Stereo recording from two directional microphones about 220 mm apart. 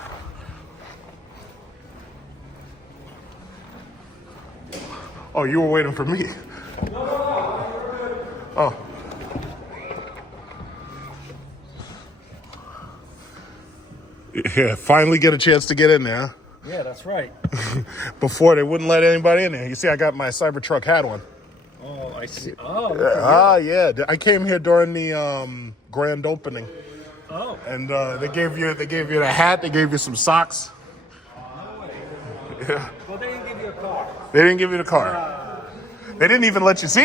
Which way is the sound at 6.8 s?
35° left (ahead or behind).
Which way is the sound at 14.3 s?
10° left (ahead or behind).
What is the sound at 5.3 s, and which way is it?
Speech, 10° left (ahead or behind).